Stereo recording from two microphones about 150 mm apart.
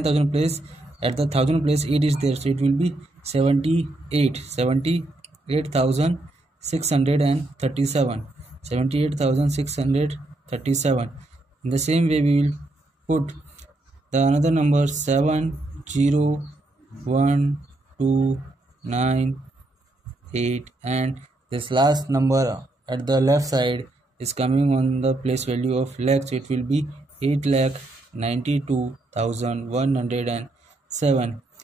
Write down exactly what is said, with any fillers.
thousand place, at the thousand place eight is there, so it will be seventy-eight seventy-eight thousand six hundred thirty-seven seventy-eight thousand six hundred thirty-seven. In the same way we will put the another number seven zero one two nine eight, and this last number at the left side is coming on the place value of lakh, so it will be eight lakh ninety-two thousand one hundred seven.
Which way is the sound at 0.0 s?
45° right (ahead or behind).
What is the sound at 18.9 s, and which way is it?
Speech, 50° right (ahead or behind).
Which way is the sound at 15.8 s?
55° right (ahead or behind).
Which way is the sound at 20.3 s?
50° right (ahead or behind).